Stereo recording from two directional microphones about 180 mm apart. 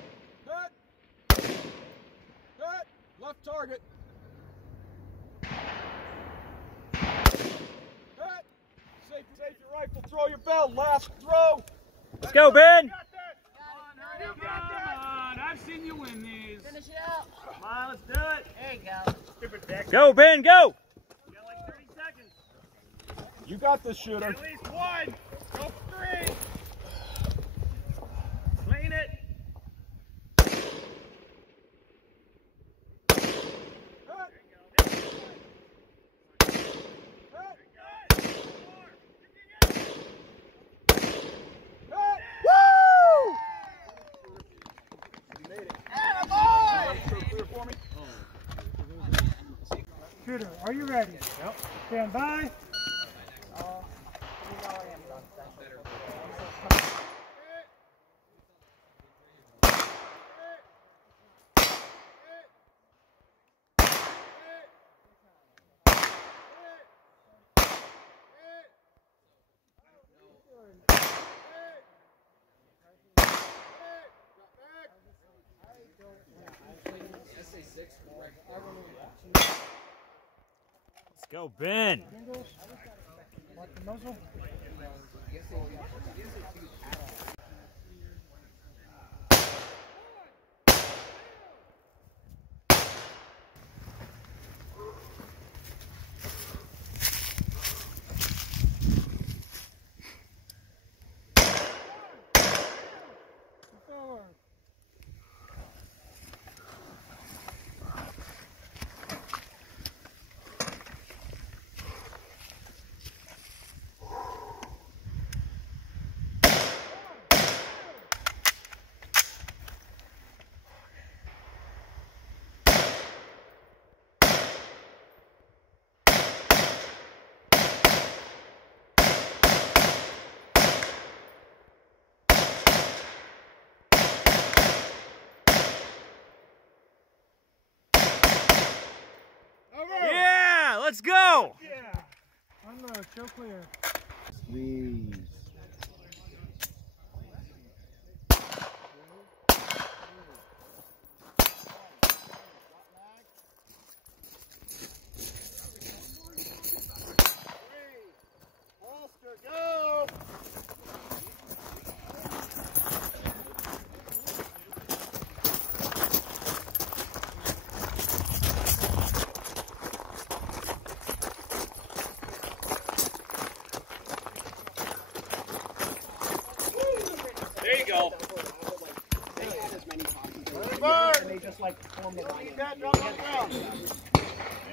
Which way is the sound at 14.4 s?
5° right (ahead or behind).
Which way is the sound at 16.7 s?
25° right (ahead or behind).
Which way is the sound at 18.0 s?
15° left (ahead or behind).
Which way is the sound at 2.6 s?
30° right (ahead or behind).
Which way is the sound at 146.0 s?
25° right (ahead or behind).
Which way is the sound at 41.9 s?
20° right (ahead or behind).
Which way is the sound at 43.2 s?
20° right (ahead or behind).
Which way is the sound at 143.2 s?
Centre (ahead or behind).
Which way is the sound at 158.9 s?
60° right (ahead or behind).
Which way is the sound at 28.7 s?
Centre (ahead or behind).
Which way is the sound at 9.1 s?
50° right (ahead or behind).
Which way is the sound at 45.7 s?
25° right (ahead or behind).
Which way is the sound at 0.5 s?
30° right (ahead or behind).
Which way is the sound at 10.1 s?
35° right (ahead or behind).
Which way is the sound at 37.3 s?
20° right (ahead or behind).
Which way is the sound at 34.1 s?
20° right (ahead or behind).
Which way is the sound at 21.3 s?
5° right (ahead or behind).